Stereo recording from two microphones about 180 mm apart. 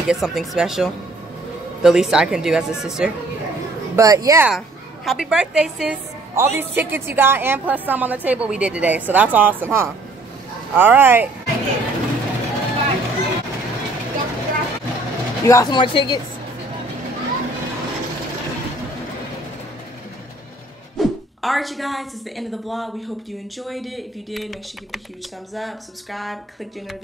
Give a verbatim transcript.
get something special. The least I can do as a sister. But yeah, happy birthday, sis. All these tickets you got and plus some on the table we did today. So that's awesome, huh? All right. You got some more tickets? Alright you guys, this is the end of the vlog. We hope you enjoyed it. If you did, make sure you give it a huge thumbs up, subscribe, click the notification.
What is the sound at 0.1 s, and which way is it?
Speech, centre (ahead or behind).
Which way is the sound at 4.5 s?
Centre (ahead or behind).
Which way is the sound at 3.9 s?
20° right (ahead or behind).